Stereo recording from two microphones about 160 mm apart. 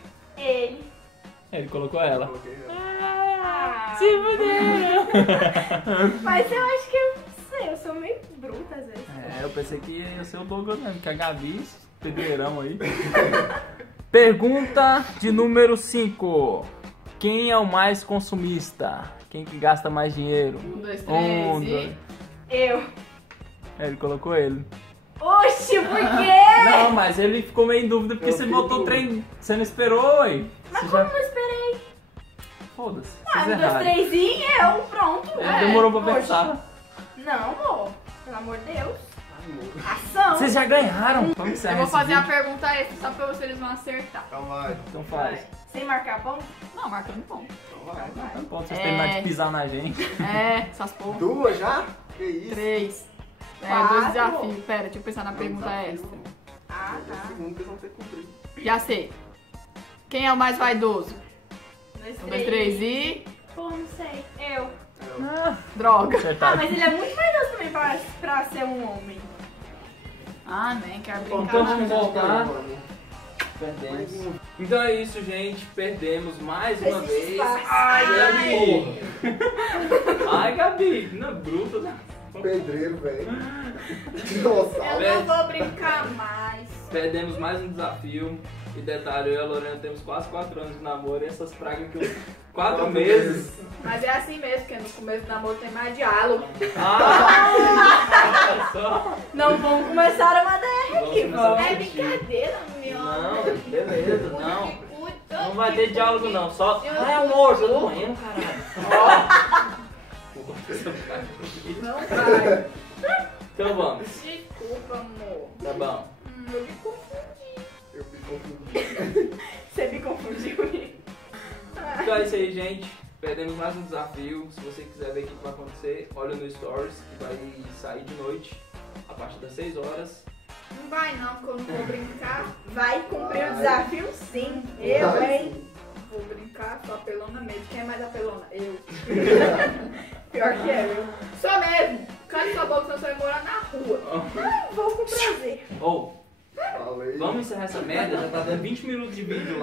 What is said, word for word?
Ele. Ele colocou ela. Eu coloquei ela. Ah, se fudeu! Mas eu acho que eu não sei, eu sou meio bruta às vezes. É, eu pensei que ia ser o Douglas mesmo, que a Gabi, pedreirão aí. Pergunta de número cinco. Quem é o mais consumista? Quem que gasta mais dinheiro? Um, dois, três um, e... Dois. Eu. Ele colocou ele. Oxi, por quê? Não, mas ele ficou meio em dúvida porque eu você botou o trem. Você não esperou, ué? Mas você como já... não esperei? Foda-se. Ah, um, dois, três e eu, pronto. Ele é. demorou pra Oxi. pensar. Não, amor. Pelo amor de Deus. Ação. Vocês já ganharam. Vamos eu vou fazer vídeo. a pergunta extra só pra ver se eles vão acertar. Então vai. Então faz. Vai. Sem marcar ponto? Não, marcando ponto. Então vai. Marcando ponto. Vocês é... terminarem de pisar na gente. É, essas porra. Duas já? Que isso? Três. É, Quatro. dois desafios. Pera, deixa eu pensar na pergunta desafio. extra. Ah, tá. Segundo que eles vão ter cumprido. Já sei. Quem é o mais vaidoso? Dois, um, dois, três e... Pô, não sei. Eu. Eu. Ah, droga. Ah, mas ele é muito vaidoso também pra, pra ser um homem. Ah, nem quero brincar. Bom, vamos voltar. Perdemos. Então é isso, gente. Perdemos mais uma Esse vez. Ai, Gabi! Ai, Gabi! Não, bruta, né? Pedreiro, velho. Nossa, eu não vou brincar mais. Perdemos mais um desafio. E detalhe, eu e a Lorena temos quase quatro anos de namoro e essas pragas que eu... Quatro meses. Mas é assim mesmo, porque no começo do namoro tem mais diálogo. Ah, olha só. Não vamos começar uma D R aqui, vamos. É brincadeira, meu. Não, beleza, não. Não vai ter diálogo não, só... Ah, é um mojo, eu tô morrendo, caralho. Não vai. Então vamos. Desculpa, amor. Tá bom. Hum, eu me confundi. Eu me confundi. Você me confundiu. Então é isso aí, gente. Perdemos mais um desafio. Se você quiser ver o que vai acontecer, olha no Stories, que vai sair de noite, a partir das seis horas. Não vai não, porque eu não vou brincar. Vai cumprir vai. o desafio sim. Eu, vai. hein? Vou brincar, sou apelona mesmo. Quem é mais apelona? Eu. Pior que é, eu. Sou mesmo. Cala sua boca, senão você vai morar na rua. Ai, vou com prazer. Oh. Vamos encerrar essa merda, já tá dando vinte minutos de vídeo lá.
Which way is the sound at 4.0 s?
40° left (ahead or behind).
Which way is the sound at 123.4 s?
Centre (ahead or behind).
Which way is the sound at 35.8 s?
25° left (ahead or behind).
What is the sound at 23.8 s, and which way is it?
A woman's voice, 20° left (ahead or behind).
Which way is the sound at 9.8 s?
20° left (ahead or behind).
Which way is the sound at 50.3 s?
Centre (ahead or behind).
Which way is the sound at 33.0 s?
10° left (ahead or behind).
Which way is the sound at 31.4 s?
10° left (ahead or behind).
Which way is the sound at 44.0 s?
Centre (ahead or behind).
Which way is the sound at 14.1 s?
20° left (ahead or behind).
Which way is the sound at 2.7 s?
45° left (ahead or behind).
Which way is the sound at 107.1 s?
5° left (ahead or behind).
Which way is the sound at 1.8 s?
45° left (ahead or behind).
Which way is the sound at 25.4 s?
Centre (ahead or behind).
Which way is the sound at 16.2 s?
30° left (ahead or behind).